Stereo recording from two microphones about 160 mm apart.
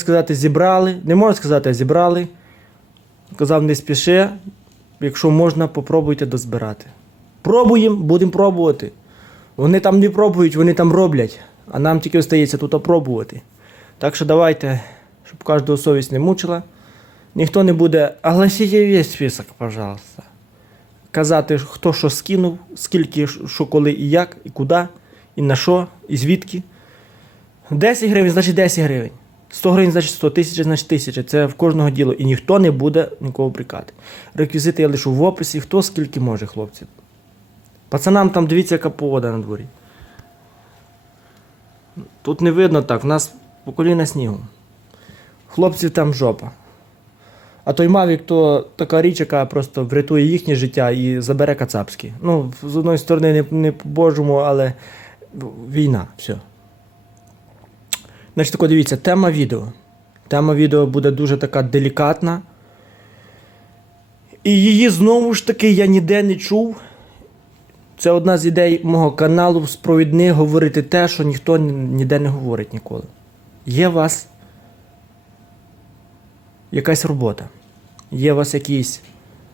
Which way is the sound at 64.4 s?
10° right (ahead or behind).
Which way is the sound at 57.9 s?
10° right (ahead or behind).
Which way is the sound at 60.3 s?
20° right (ahead or behind).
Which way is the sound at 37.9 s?
15° right (ahead or behind).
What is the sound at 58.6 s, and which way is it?
Speech, 25° right (ahead or behind).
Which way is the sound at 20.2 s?
10° right (ahead or behind).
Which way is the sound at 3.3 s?
15° right (ahead or behind).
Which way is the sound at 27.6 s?
10° right (ahead or behind).